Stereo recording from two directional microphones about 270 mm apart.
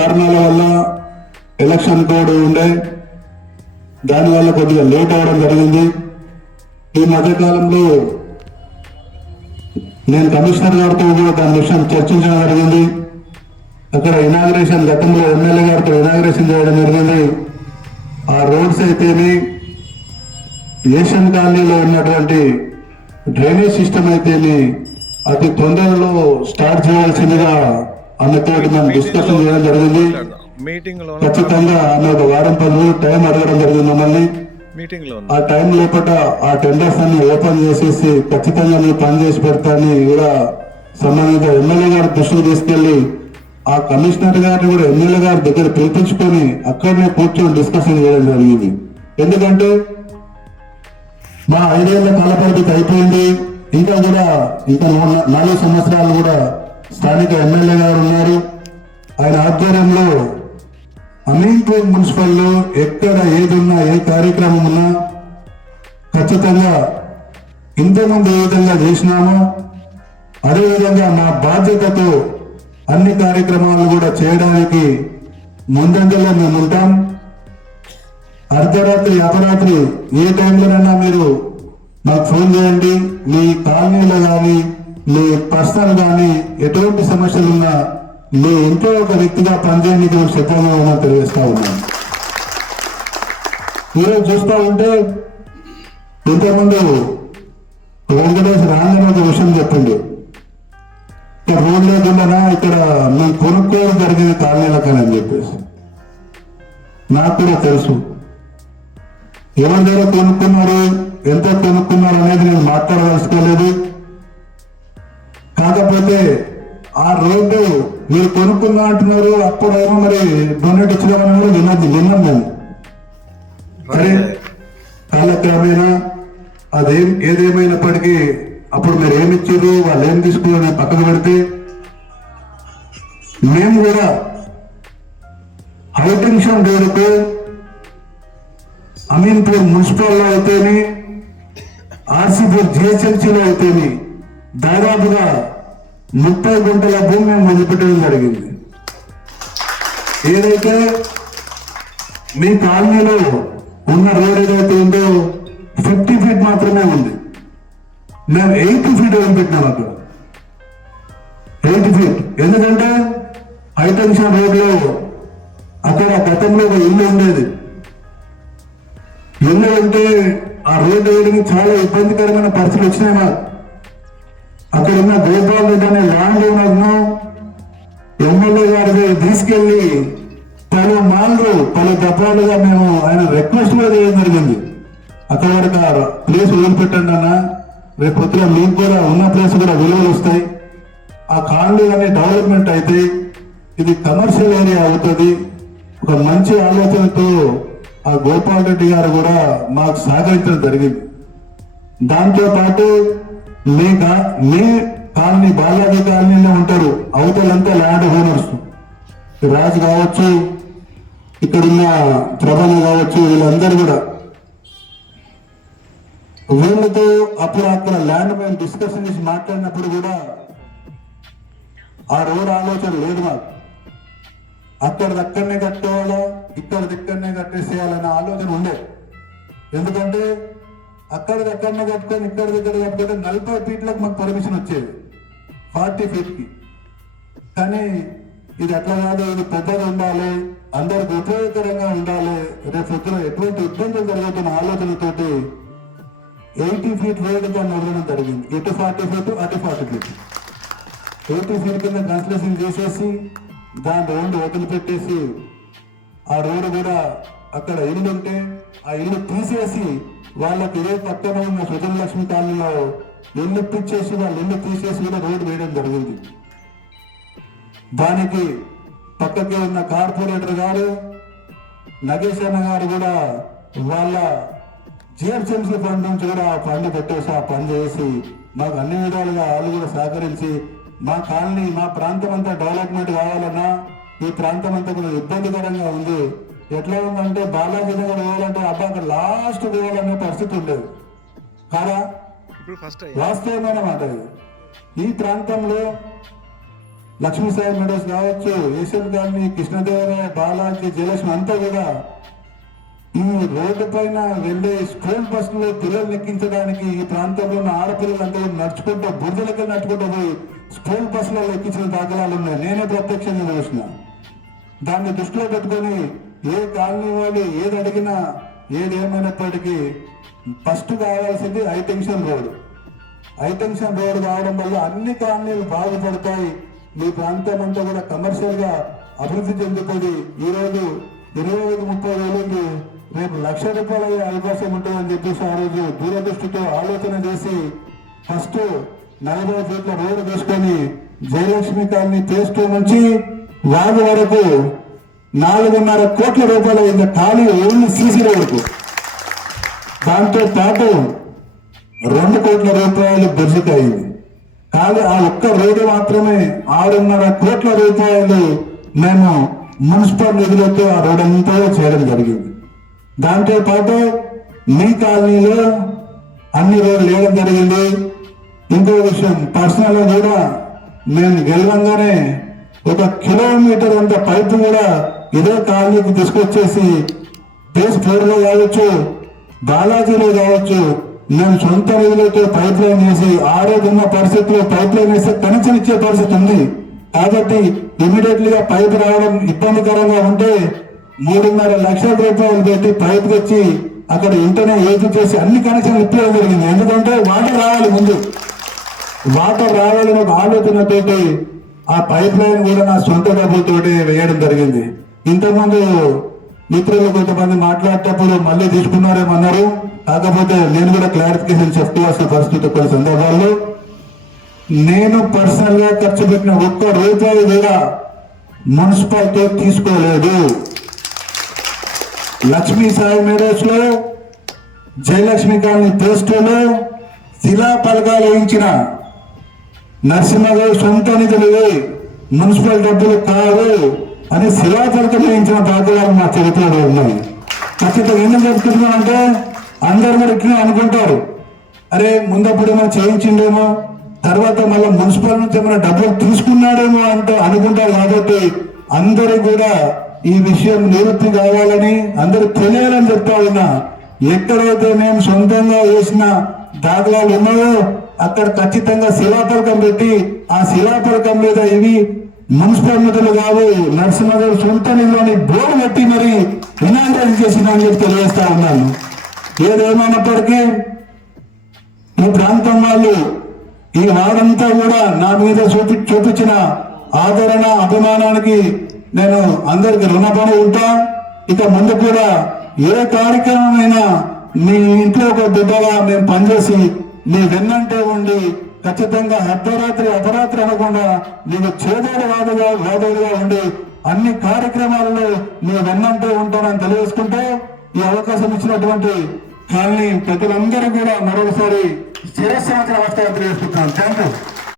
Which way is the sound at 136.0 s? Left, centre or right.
Left.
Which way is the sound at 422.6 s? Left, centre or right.
Left.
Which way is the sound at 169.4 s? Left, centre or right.
Left.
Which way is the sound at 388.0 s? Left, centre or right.
Left.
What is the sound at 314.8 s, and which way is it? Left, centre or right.
A man's voice, left.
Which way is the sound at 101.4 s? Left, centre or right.
Left.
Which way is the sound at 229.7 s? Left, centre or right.
Left.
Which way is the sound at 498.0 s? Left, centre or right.
Left.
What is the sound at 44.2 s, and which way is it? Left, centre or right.
Speech, left.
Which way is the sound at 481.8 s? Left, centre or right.
Left.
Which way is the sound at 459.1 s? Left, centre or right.
Left.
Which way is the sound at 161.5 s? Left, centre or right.
Left.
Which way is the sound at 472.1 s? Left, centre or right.
Left.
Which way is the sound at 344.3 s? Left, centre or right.
Left.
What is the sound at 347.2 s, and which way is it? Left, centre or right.
A man's voice, centre.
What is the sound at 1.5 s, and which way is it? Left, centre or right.
A man's voice, left.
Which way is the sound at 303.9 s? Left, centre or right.
Left.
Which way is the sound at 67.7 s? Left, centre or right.
Left.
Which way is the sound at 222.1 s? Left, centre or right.
Left.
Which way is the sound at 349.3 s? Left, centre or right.
Right.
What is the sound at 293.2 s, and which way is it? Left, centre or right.
A man's voice, left.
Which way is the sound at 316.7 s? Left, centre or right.
Left.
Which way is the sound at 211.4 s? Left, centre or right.
Left.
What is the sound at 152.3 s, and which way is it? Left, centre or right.
A man's voice, left.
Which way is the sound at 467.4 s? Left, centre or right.
Left.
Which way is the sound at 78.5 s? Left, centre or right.
Left.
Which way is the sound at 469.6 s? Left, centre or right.
Left.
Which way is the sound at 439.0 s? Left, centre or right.
Left.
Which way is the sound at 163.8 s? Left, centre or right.
Left.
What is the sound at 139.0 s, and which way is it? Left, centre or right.
A man's voice, left.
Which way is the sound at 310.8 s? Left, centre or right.
Left.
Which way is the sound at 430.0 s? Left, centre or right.
Left.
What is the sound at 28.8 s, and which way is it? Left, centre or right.
Speech, centre.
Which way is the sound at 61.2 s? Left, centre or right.
Left.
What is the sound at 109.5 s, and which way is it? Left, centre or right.
Speech, left.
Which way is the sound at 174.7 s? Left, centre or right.
Left.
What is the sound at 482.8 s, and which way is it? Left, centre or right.
Speech, left.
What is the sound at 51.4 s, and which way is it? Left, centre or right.
A man's voice, left.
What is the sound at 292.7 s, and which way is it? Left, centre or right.
Speech, centre.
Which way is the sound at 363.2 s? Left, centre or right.
Left.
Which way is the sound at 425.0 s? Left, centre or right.
Left.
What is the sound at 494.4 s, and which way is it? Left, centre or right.
A man's voice, left.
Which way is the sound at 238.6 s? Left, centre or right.
Left.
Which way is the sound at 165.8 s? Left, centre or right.
Left.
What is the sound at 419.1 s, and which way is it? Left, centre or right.
A man's voice, left.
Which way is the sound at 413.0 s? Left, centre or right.
Left.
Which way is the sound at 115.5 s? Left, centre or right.
Left.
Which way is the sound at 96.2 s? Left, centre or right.
Left.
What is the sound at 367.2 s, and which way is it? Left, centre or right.
A man's voice, left.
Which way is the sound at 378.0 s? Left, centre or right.
Left.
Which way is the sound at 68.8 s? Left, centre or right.
Left.